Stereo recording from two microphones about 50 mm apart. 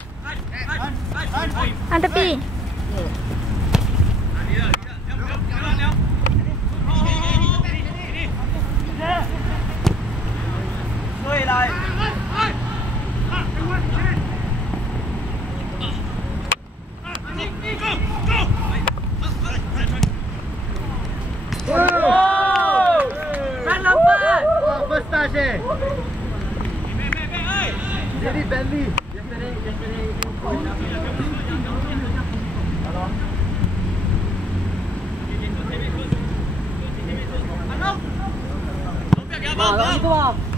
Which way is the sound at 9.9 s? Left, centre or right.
Centre.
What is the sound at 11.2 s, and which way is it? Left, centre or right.
Vehicle, left.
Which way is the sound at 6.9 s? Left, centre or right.
Centre.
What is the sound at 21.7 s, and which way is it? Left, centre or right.
Speech, right.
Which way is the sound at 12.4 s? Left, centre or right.
Centre.